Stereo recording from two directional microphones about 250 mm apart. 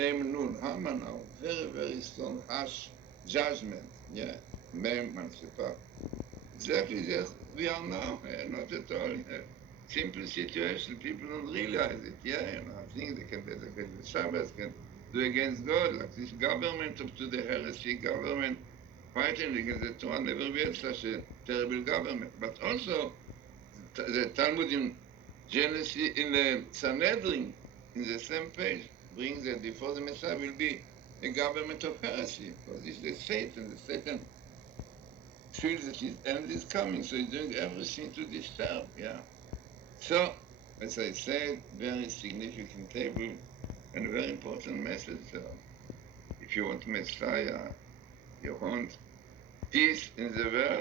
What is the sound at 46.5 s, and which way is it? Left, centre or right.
Speech, centre.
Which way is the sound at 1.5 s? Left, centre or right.
Right.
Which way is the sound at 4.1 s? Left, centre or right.
Right.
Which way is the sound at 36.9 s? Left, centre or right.
Right.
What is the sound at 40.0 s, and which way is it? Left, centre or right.
A man's voice, right.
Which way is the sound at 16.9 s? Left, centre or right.
Centre.